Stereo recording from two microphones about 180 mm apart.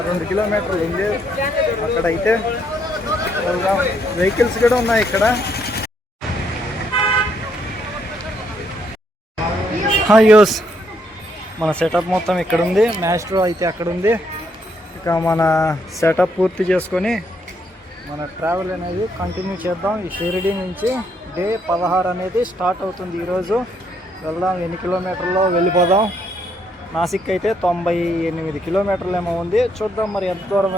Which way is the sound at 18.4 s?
15° right (ahead or behind).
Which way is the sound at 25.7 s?
40° right (ahead or behind).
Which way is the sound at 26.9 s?
Centre (ahead or behind).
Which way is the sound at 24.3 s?
5° right (ahead or behind).